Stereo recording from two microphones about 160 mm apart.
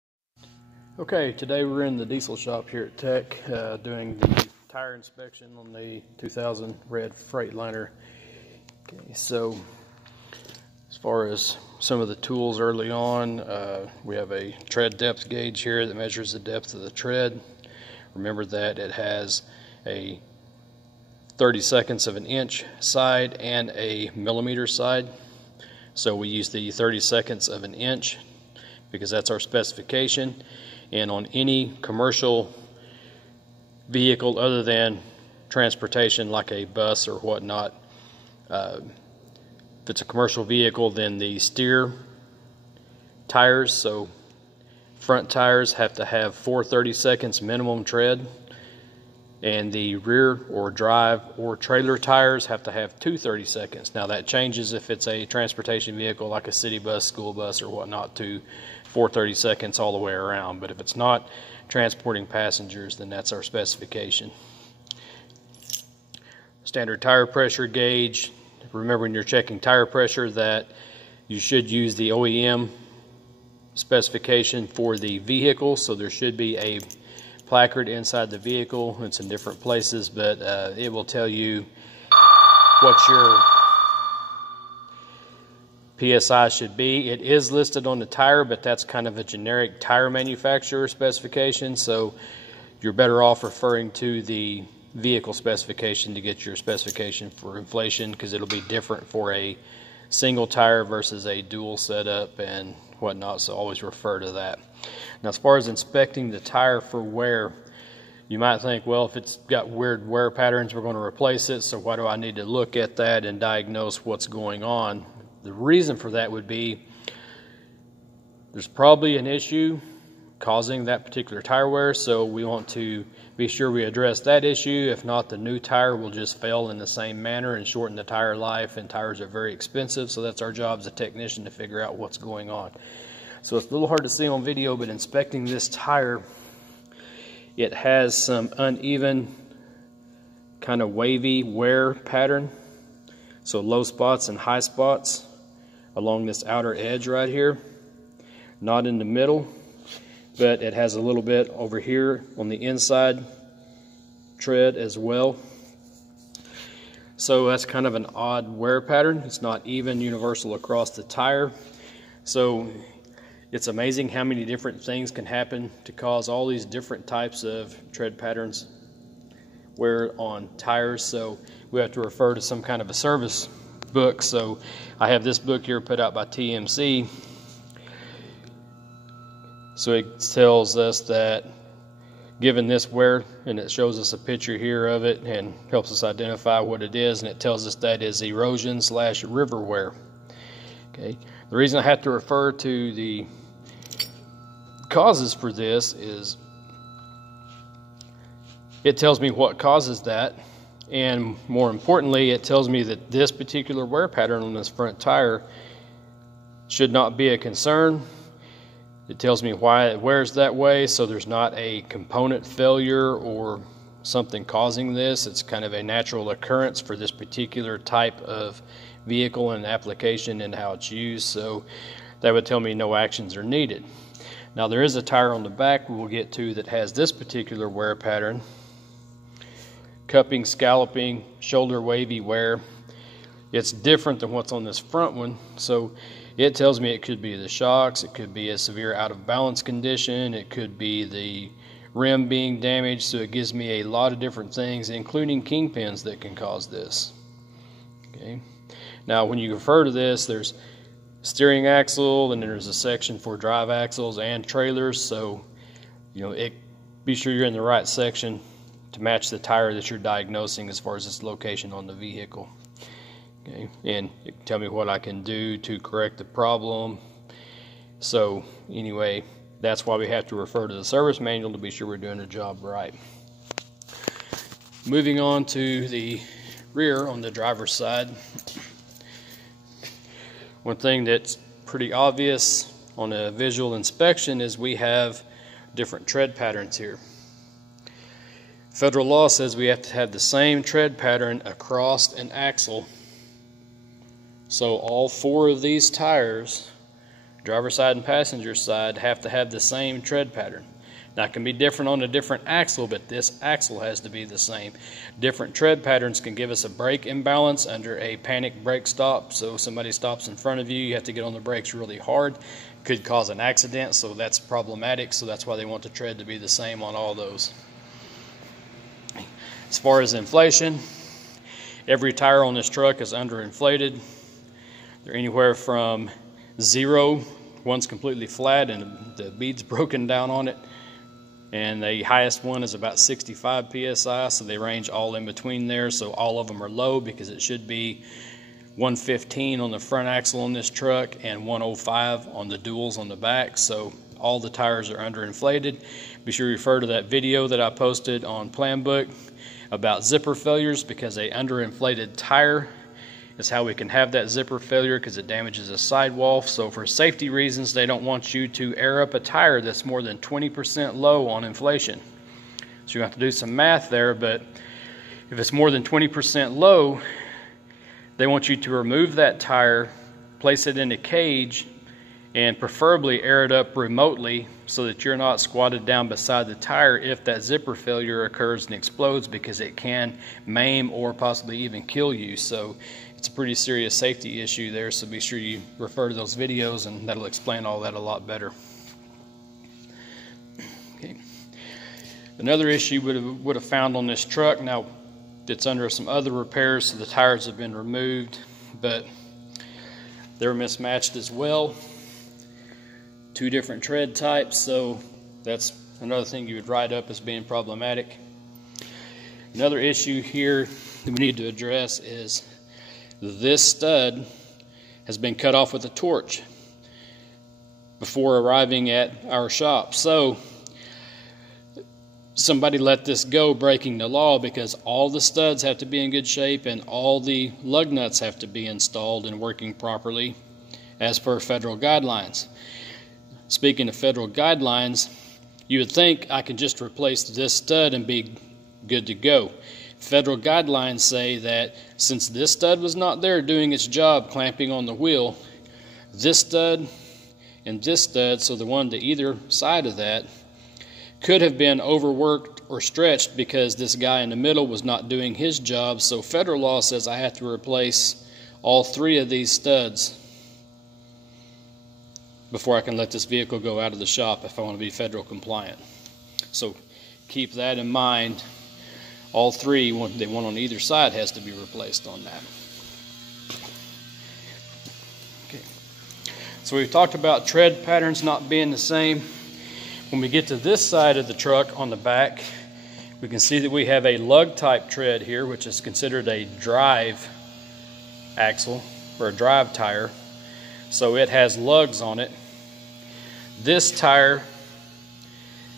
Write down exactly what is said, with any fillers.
Okay, today we're in the diesel shop here at Tech uh, doing the tire inspection on the two thousand red Freightliner. Okay, so as far as some of the tools early on, uh, we have a tread depth gauge here that measures the depth of the tread. Remember that it has a thirty seconds of an inch side and a millimeter side. So we use the thirty seconds of an inch because that's our specification. And on any commercial vehicle other than transportation like a bus or whatnot, uh, if it's a commercial vehicle, then the steer tires, so front tires, have to have four thirty seconds minimum tread, and the rear or drive or trailer tires have to have two thirty seconds. Now that changes if it's a transportation vehicle like a city bus, school bus, or whatnot, to four thirty seconds all the way around. But if it's not transporting passengers, then that's our specification. Standard tire pressure gauge. Remember, when you're checking tire pressure, that you should use the O E M specification for the vehicle. So there should be a placard inside the vehicle. It's in different places, but uh, it will tell you what your P S I should be. It is listed on the tire, but that's kind of a generic tire manufacturer specification, so you're better off referring to the vehicle specification to get your specification for inflation, because it'll be different for a single tire versus a dual setup and whatnot, so always refer to that. Now, as far as inspecting the tire for wear, you might think, well, if it's got weird wear patterns, we're going to replace it, so why do I need to look at that and diagnose what's going on? The reason for that would be there's probably an issue causing that particular tire wear, so we want to be sure we address that issue. If not, the new tire will just fail in the same manner and shorten the tire life, and tires are very expensive, so that's our job as a technician, to figure out what's going on. So it's a little hard to see on video, but inspecting this tire, it has some uneven, kind of wavy wear pattern, so low spots and high spots along this outer edge right here, not in the middle, but it has a little bit over here on the inside tread as well. So that's kind of an odd wear pattern. It's not even universal across the tire. So it's amazing how many different things can happen to cause all these different types of tread patterns wear on tires. So we have to refer to some kind of a service book. So I have this book here put out by T M C. So it tells us that given this wear, and it shows us a picture here of it and helps us identify what it is, and it tells us that is erosion slash river wear. Okay. The reason I have to refer to the causes for this is it tells me what causes that, and more importantly, it tells me that this particular wear pattern on this front tire should not be a concern. It tells me why it wears that way, so there's not a component failure or something causing this. It's kind of a natural occurrence for this particular type of vehicle and application and how it's used, so that would tell me no actions are needed. Now, there is a tire on the back we'll get to that has this particular wear pattern: cupping, scalloping, shoulder wavy wear. It's different than what's on this front one, so it tells me it could be the shocks, it could be a severe out of balance condition, it could be the rim being damaged, so it gives me a lot of different things, including kingpins, that can cause this. Okay. Now, when you refer to this, there's steering axle, and then there's a section for drive axles and trailers, so you know, it be sure you're in the right section to match the tire that you're diagnosing as far as its location on the vehicle. Okay, and it can tell me what I can do to correct the problem. So anyway, that's why we have to refer to the service manual to be sure we're doing the job right. Moving on to the rear on the driver's side. One thing that's pretty obvious on a visual inspection is we have different tread patterns here. Federal law says we have to have the same tread pattern across an axle. So all four of these tires, driver's side and passenger side, have to have the same tread pattern. Now it can be different on a different axle, but this axle has to be the same. Different tread patterns can give us a brake imbalance under a panic brake stop. So if somebody stops in front of you, you have to get on the brakes really hard. Could cause an accident, so that's problematic. So that's why they want the tread to be the same on all those. As far as inflation, every tire on this truck is underinflated. They're anywhere from zero, one's completely flat and the bead's broken down on it, and the highest one is about sixty-five P S I, so they range all in between there. So all of them are low because it should be one fifteen on the front axle on this truck and one oh five on the duals on the back. So all the tires are underinflated. Be sure to refer to that video that I posted on PlanBook about zipper failures, because a underinflated tire is how we can have that zipper failure, because it damages the sidewall. So for safety reasons, they don't want you to air up a tire that's more than twenty percent low on inflation. So you have to do some math there, but if it's more than twenty percent low, they want you to remove that tire, place it in a cage, and preferably air it up remotely so that you're not squatted down beside the tire if that zipper failure occurs and explodes, because it can maim or possibly even kill you. So it's a pretty serious safety issue there, so be sure you refer to those videos and that'll explain all that a lot better. Okay. Another issue would have, would have found on this truck, now it's under some other repairs, so the tires have been removed, but they're mismatched as well. Two different tread types, so that's another thing you would write up as being problematic. Another issue here that we need to address is this stud has been cut off with a torch before arriving at our shop. So somebody let this go, breaking the law, because all the studs have to be in good shape and all the lug nuts have to be installed and working properly as per federal guidelines. Speaking of federal guidelines, you would think I could just replace this stud and be good to go. Federal guidelines say that since this stud was not there doing its job clamping on the wheel, this stud and this stud, so the one to either side of that, could have been overworked or stretched because this guy in the middle was not doing his job. So federal law says I have to replace all three of these studs before I can let this vehicle go out of the shop if I want to be federal compliant. So keep that in mind. All three, the one on either side has to be replaced on that. Okay. So we've talked about tread patterns not being the same. When we get to this side of the truck on the back, we can see that we have a lug type tread here, which is considered a drive axle or a drive tire. So it has lugs on it. This tire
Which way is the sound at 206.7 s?
5° right (ahead or behind).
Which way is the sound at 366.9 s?
15° left (ahead or behind).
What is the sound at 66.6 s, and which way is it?
Speech, 10° left (ahead or behind).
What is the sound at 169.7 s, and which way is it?
Speech, centre (ahead or behind).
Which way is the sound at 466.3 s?
5° left (ahead or behind).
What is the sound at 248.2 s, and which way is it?
Music, centre (ahead or behind).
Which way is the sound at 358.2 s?
10° left (ahead or behind).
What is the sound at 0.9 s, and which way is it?
Speech, 20° left (ahead or behind).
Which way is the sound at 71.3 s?
10° left (ahead or behind).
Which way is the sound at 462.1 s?
5° right (ahead or behind).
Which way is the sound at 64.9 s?
5° left (ahead or behind).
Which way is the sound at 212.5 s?
Centre (ahead or behind).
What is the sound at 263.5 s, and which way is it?
Speech, centre (ahead or behind).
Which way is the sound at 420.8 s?
Centre (ahead or behind).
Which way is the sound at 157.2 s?
5° left (ahead or behind).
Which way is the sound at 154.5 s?
5° left (ahead or behind).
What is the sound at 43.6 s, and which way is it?
Speech, 10° left (ahead or behind).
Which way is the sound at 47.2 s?
10° left (ahead or behind).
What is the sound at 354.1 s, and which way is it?
Speech, 10° left (ahead or behind).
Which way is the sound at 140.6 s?
10° left (ahead or behind).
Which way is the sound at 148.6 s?
10° left (ahead or behind).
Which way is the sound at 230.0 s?
5° left (ahead or behind).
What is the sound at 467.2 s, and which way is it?
A man's voice, centre (ahead or behind).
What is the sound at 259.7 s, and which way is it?
Speech, centre (ahead or behind).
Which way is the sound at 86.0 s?
15° left (ahead or behind).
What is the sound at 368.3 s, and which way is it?
Speech, 10° left (ahead or behind).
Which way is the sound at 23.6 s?
Centre (ahead or behind).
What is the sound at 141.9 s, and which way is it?
A man's voice, 10° left (ahead or behind).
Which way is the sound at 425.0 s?
Centre (ahead or behind).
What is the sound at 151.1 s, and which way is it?
A man's voice, 15° left (ahead or behind).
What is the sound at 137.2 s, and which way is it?
Speech, 5° left (ahead or behind).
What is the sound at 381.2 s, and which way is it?
Speech, 15° left (ahead or behind).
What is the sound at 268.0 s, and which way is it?
Speech, centre (ahead or behind).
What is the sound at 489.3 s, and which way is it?
A man's voice, 5° right (ahead or behind).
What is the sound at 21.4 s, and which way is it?
Speech, 5° left (ahead or behind).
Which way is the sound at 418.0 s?
Centre (ahead or behind).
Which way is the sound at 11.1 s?
10° left (ahead or behind).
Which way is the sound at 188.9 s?
Centre (ahead or behind).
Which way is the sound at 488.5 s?
25° right (ahead or behind).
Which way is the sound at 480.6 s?
5° right (ahead or behind).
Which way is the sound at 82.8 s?
20° left (ahead or behind).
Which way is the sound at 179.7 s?
5° right (ahead or behind).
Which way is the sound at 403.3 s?
10° left (ahead or behind).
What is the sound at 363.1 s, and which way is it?
Speech, 10° left (ahead or behind).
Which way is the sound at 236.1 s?
Centre (ahead or behind).